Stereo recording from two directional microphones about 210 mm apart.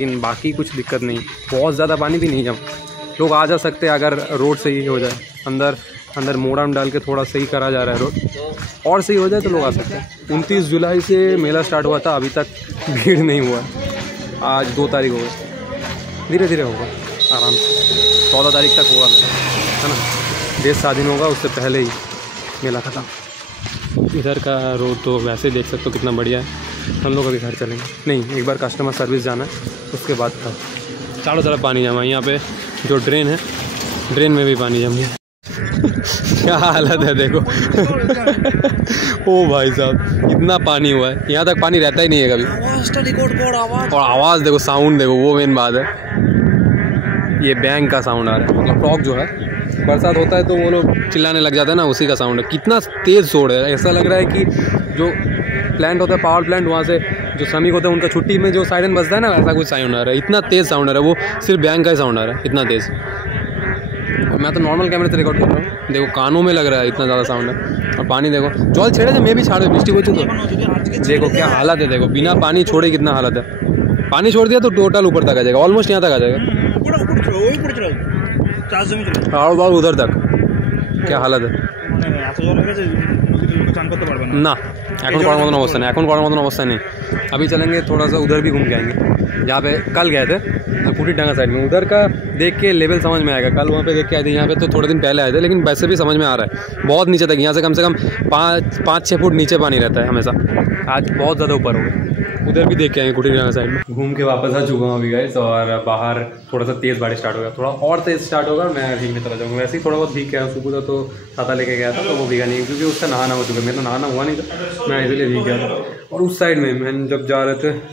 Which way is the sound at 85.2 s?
10° right (ahead or behind).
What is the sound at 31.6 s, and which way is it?
Speech, 25° right (ahead or behind).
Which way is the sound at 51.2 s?
30° right (ahead or behind).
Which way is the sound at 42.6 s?
45° left (ahead or behind).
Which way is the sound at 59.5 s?
35° right (ahead or behind).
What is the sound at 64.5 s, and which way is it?
Speech, 10° left (ahead or behind).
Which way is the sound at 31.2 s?
40° right (ahead or behind).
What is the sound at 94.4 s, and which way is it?
Speech, 35° right (ahead or behind).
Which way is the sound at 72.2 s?
20° right (ahead or behind).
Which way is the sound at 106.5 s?
10° left (ahead or behind).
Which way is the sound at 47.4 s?
10° right (ahead or behind).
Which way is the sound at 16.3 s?
15° left (ahead or behind).